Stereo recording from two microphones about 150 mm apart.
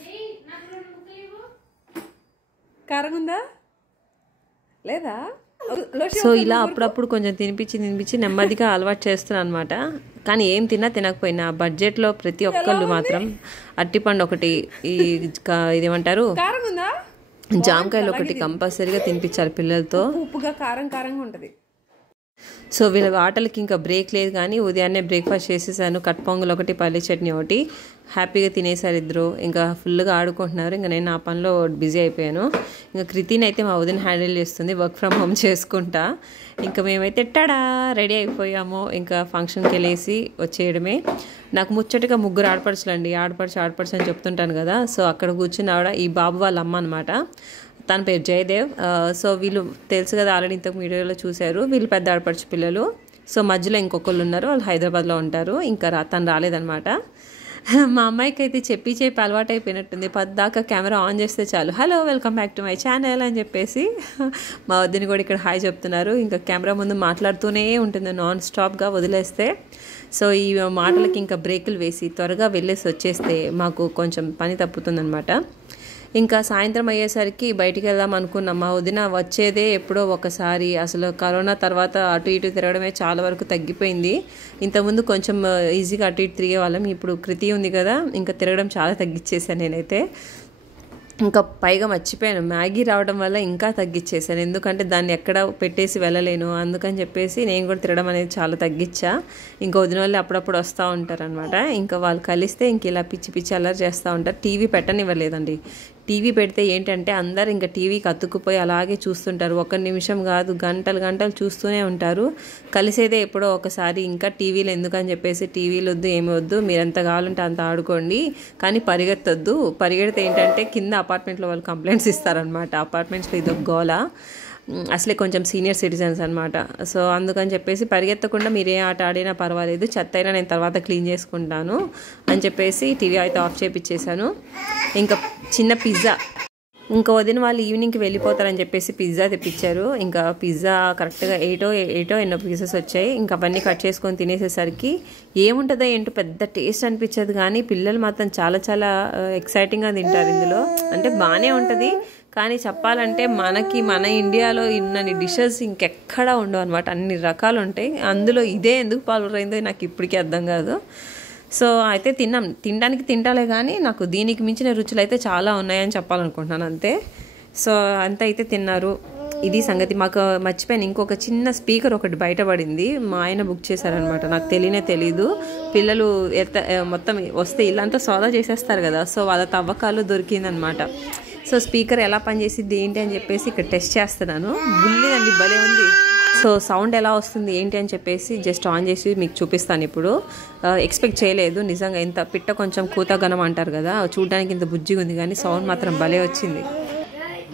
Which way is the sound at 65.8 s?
20° right (ahead or behind).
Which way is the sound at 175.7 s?
10° right (ahead or behind).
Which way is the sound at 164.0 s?
5° right (ahead or behind).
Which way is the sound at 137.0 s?
20° right (ahead or behind).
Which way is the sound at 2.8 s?
10° left (ahead or behind).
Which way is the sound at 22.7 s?
25° right (ahead or behind).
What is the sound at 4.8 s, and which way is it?
A woman's voice, 15° left (ahead or behind).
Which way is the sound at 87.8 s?
20° right (ahead or behind).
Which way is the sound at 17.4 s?
15° right (ahead or behind).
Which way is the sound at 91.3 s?
25° right (ahead or behind).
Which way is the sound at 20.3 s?
15° left (ahead or behind).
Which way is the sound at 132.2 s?
20° right (ahead or behind).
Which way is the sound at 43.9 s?
25° right (ahead or behind).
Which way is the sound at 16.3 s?
10° left (ahead or behind).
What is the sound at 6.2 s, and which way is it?
Speech, 15° right (ahead or behind).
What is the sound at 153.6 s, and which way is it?
A woman's voice, 5° right (ahead or behind).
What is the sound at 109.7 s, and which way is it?
A woman's voice, 15° right (ahead or behind).